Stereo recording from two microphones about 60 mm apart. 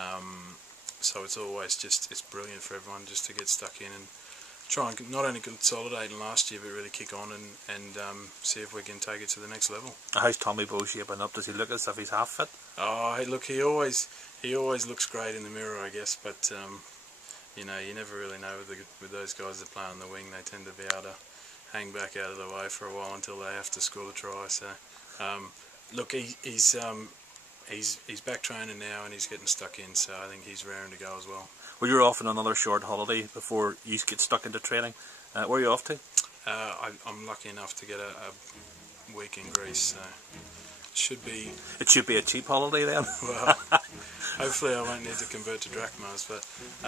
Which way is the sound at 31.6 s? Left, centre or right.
Right.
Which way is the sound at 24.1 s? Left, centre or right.
Centre.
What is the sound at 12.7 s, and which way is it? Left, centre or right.
Speech, centre.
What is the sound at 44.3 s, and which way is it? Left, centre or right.
Speech, centre.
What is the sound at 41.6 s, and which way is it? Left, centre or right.
Speech, right.